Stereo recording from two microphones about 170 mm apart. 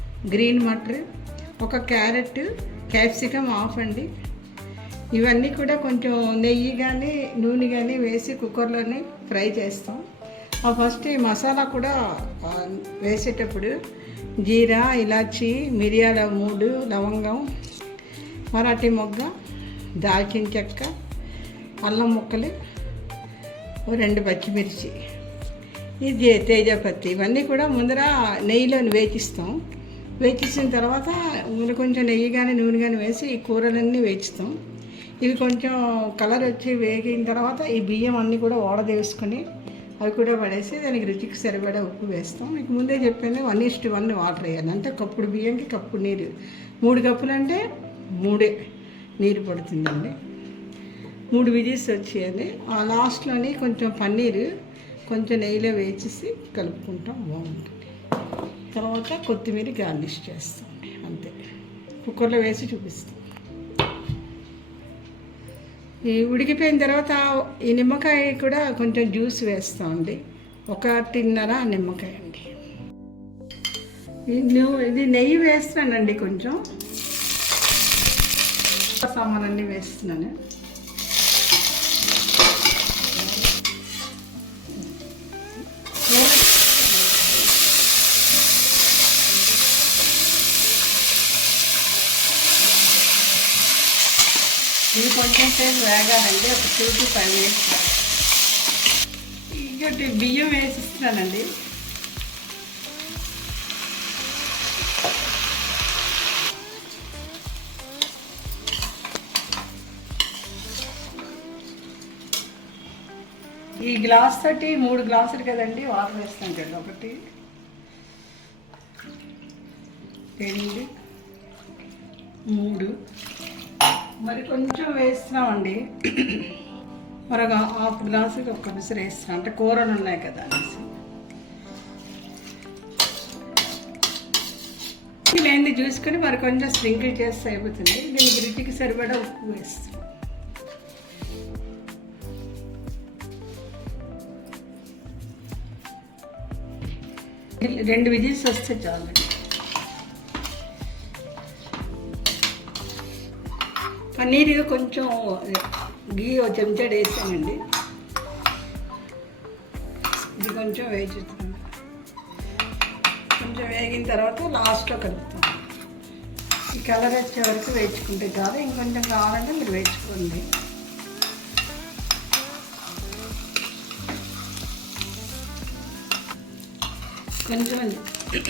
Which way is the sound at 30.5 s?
55° left (ahead or behind).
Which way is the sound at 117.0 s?
70° left (ahead or behind).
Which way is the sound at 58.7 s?
55° left (ahead or behind).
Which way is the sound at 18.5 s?
55° left (ahead or behind).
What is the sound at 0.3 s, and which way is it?
A woman's voice, 60° left (ahead or behind).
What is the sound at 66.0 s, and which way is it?
Speech, 60° left (ahead or behind).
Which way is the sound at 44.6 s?
60° left (ahead or behind).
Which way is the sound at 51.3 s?
80° left.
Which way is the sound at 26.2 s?
60° left (ahead or behind).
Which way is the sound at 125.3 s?
90° left.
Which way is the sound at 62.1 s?
65° left (ahead or behind).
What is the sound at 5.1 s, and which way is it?
A woman's voice, 70° left (ahead or behind).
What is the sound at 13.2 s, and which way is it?
A woman's voice, 60° left (ahead or behind).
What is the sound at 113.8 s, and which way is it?
A woman's voice, 90° left.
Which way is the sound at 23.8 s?
55° left (ahead or behind).